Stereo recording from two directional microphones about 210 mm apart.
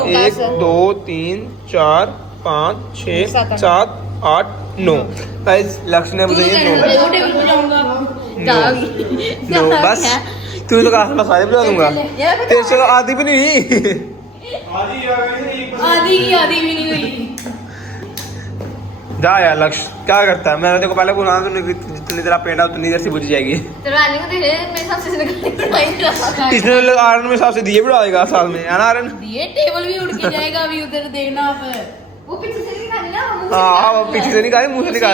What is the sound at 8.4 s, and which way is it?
Speech, centre (ahead or behind).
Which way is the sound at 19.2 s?
10° left (ahead or behind).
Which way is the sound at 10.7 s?
10° left (ahead or behind).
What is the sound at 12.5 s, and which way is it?
Speech, 15° left (ahead or behind).